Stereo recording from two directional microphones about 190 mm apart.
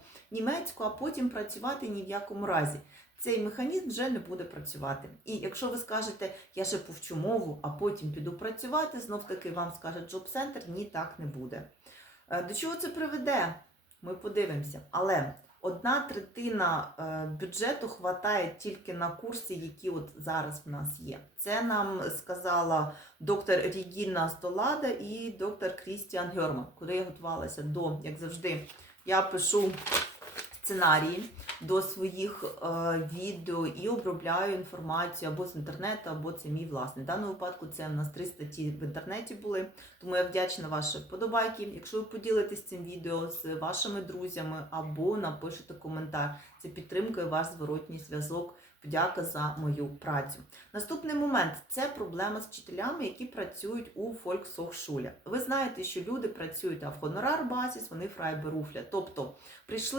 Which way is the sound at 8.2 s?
15° left (ahead or behind).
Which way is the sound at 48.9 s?
15° left (ahead or behind).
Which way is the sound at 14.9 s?
15° left (ahead or behind).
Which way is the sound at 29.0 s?
15° left (ahead or behind).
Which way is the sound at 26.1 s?
15° left (ahead or behind).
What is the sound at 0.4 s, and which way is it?
Speech, 15° left (ahead or behind).